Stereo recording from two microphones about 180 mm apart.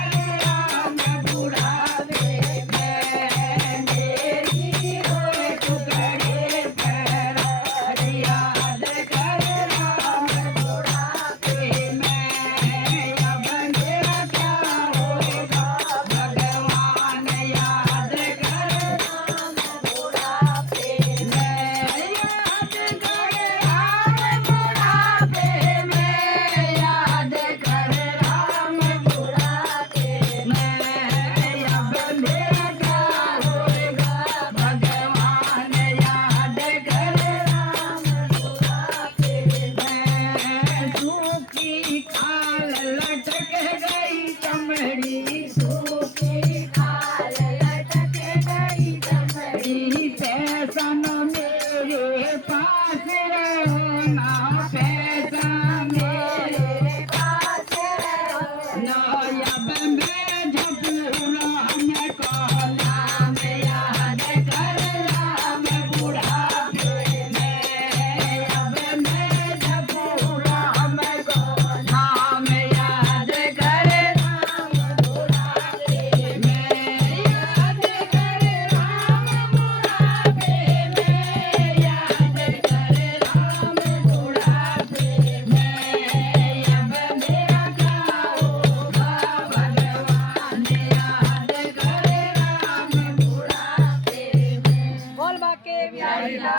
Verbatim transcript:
बोल बाके बिहारी लाल।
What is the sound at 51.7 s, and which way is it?
Music, 65° left (ahead or behind).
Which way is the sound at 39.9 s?
70° left (ahead or behind).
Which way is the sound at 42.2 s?
75° left (ahead or behind).